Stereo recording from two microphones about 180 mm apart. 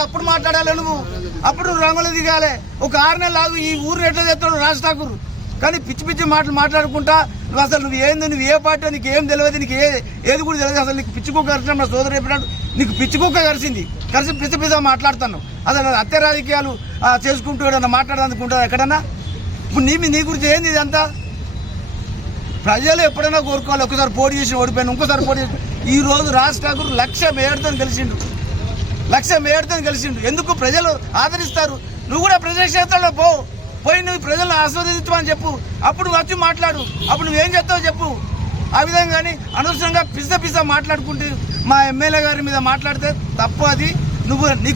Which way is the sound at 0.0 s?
20° right (ahead or behind).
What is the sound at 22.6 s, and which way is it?
A man's voice, 15° right (ahead or behind).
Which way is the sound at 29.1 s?
15° right (ahead or behind).